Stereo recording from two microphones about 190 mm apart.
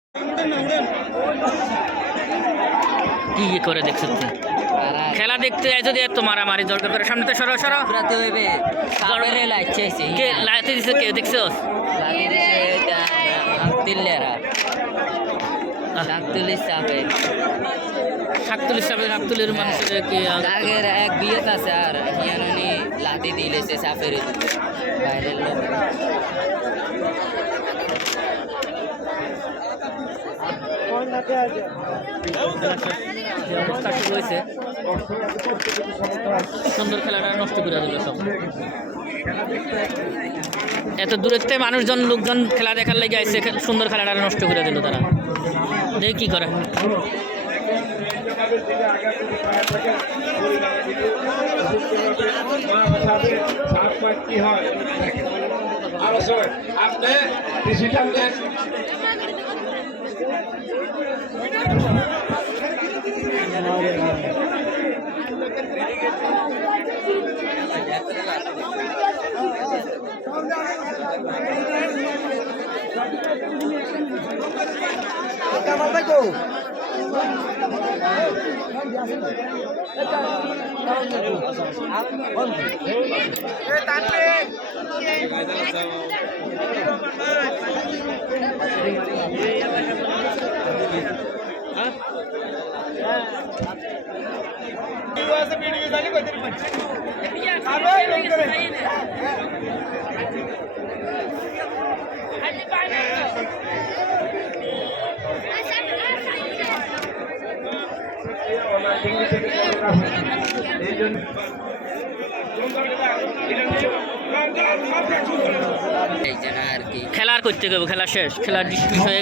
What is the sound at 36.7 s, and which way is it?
Speech, 20° right (ahead or behind).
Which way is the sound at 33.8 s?
15° right (ahead or behind).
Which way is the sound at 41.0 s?
Centre (ahead or behind).